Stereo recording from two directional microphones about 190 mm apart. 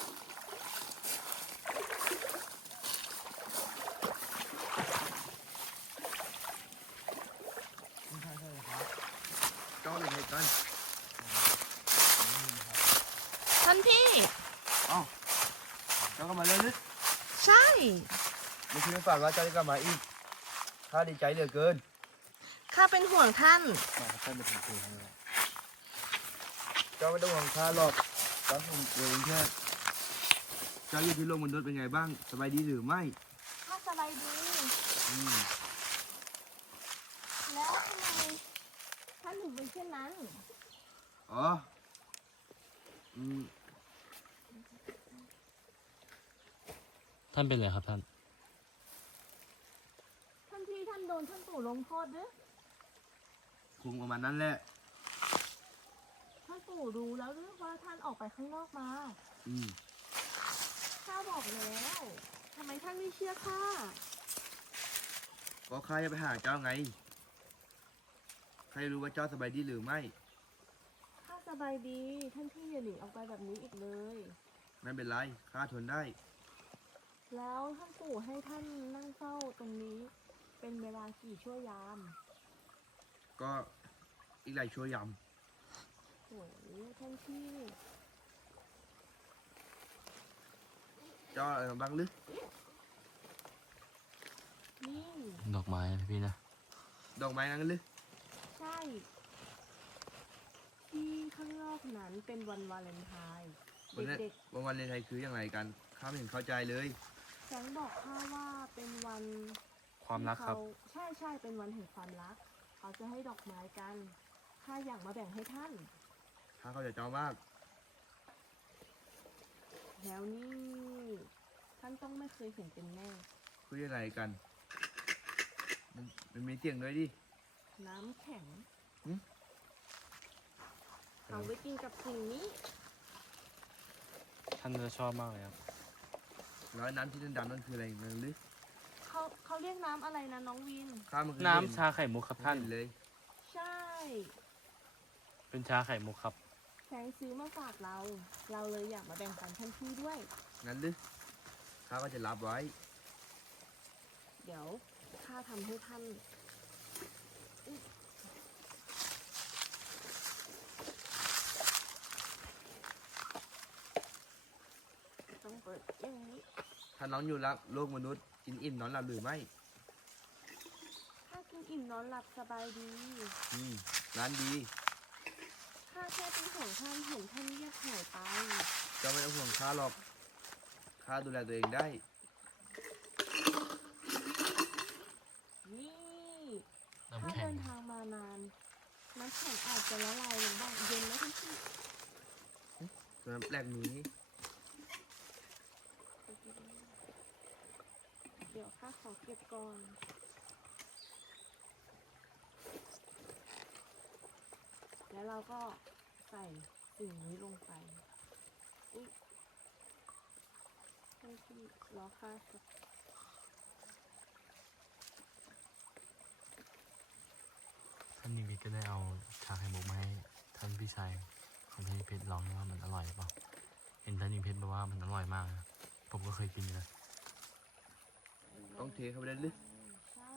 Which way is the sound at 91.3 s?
Centre (ahead or behind).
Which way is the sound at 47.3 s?
30° left (ahead or behind).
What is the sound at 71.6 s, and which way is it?
Speech, 5° right (ahead or behind).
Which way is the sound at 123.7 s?
Centre (ahead or behind).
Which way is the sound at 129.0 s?
Centre (ahead or behind).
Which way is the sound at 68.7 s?
Centre (ahead or behind).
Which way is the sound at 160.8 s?
5° right (ahead or behind).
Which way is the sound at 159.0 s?
Centre (ahead or behind).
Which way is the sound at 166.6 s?
Centre (ahead or behind).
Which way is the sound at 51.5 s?
Centre (ahead or behind).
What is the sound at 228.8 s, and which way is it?
Speech, centre (ahead or behind).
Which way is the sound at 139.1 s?
Centre (ahead or behind).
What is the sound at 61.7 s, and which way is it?
Speech, centre (ahead or behind).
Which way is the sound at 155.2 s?
Centre (ahead or behind).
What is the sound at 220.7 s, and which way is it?
Speech, 15° right (ahead or behind).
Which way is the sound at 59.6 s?
30° left (ahead or behind).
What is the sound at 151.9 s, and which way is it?
Speech, centre (ahead or behind).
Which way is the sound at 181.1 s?
Centre (ahead or behind).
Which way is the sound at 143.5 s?
Centre (ahead or behind).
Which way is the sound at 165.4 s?
Centre (ahead or behind).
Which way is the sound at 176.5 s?
5° left (ahead or behind).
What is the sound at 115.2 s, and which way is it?
Rowboat, centre (ahead or behind).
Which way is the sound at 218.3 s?
15° right (ahead or behind).